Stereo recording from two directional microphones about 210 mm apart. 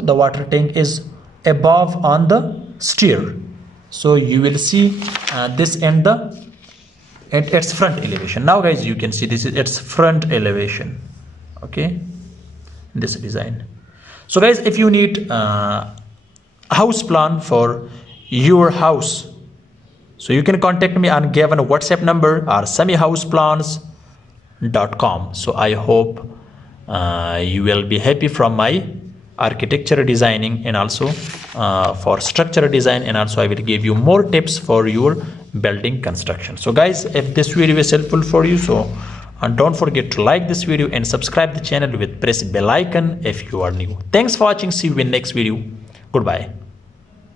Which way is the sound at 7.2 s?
15° right (ahead or behind).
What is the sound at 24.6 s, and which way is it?
A man's voice, centre (ahead or behind).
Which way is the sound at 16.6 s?
5° left (ahead or behind).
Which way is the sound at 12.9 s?
10° right (ahead or behind).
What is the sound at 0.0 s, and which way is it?
A man's voice, 20° right (ahead or behind).